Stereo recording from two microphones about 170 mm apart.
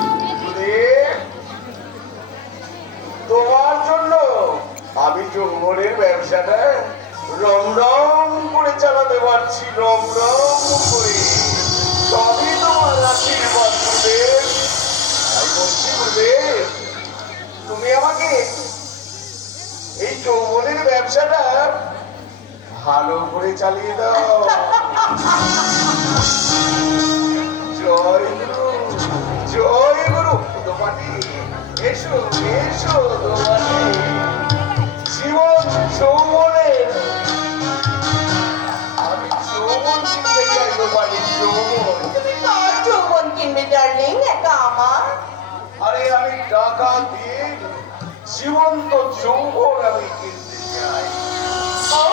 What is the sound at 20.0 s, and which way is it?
Music, 20° right (ahead or behind).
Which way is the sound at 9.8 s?
20° right (ahead or behind).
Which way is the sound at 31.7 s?
20° right (ahead or behind).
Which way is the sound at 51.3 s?
20° right (ahead or behind).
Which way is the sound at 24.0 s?
20° right (ahead or behind).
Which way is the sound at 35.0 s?
20° right (ahead or behind).